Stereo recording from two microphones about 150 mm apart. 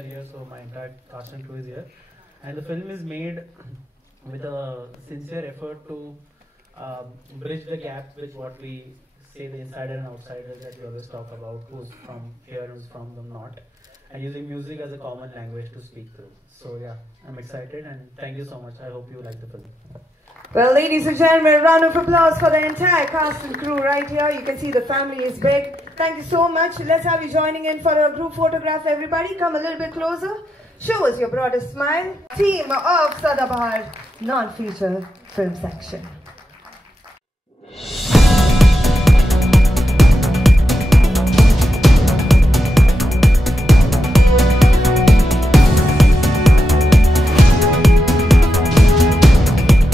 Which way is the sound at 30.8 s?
10° left (ahead or behind).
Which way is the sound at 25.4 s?
40° right (ahead or behind).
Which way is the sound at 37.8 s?
Centre (ahead or behind).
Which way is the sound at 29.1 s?
20° right (ahead or behind).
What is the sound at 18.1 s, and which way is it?
Speech, 20° right (ahead or behind).